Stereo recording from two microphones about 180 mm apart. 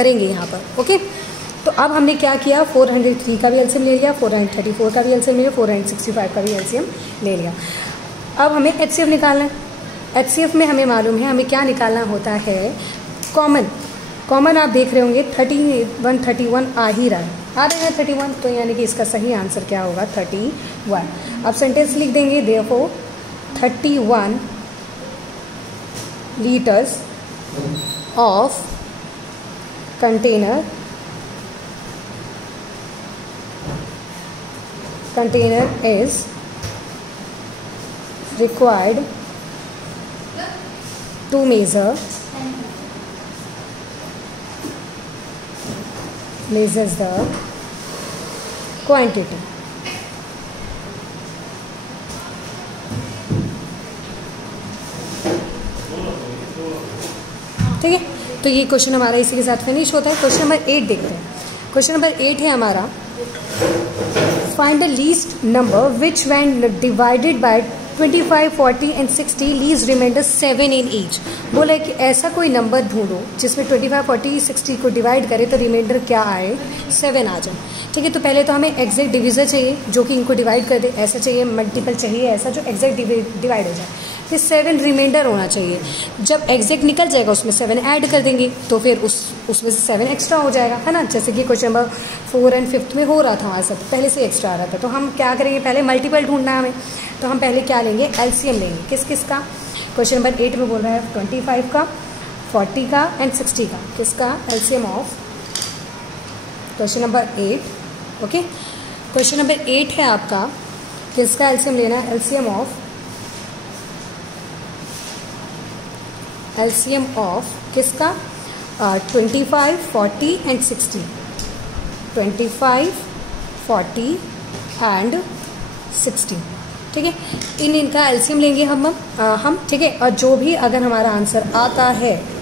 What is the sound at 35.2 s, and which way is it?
A woman's voice, 20° left (ahead or behind).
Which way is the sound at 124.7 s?
25° left (ahead or behind).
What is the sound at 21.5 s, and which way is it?
A woman's voice, 20° left (ahead or behind).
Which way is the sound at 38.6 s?
25° left (ahead or behind).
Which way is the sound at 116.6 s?
25° left (ahead or behind).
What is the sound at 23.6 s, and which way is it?
A woman's voice, 20° left (ahead or behind).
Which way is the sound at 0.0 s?
25° left (ahead or behind).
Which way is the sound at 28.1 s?
25° left (ahead or behind).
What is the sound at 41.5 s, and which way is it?
A woman's voice, 25° left (ahead or behind).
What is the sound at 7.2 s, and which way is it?
Speech, 15° left (ahead or behind).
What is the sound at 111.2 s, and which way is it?
A woman's voice, 25° left (ahead or behind).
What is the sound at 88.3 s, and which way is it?
A woman's voice, 25° left (ahead or behind).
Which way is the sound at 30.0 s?
20° left (ahead or behind).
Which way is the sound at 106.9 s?
25° left (ahead or behind).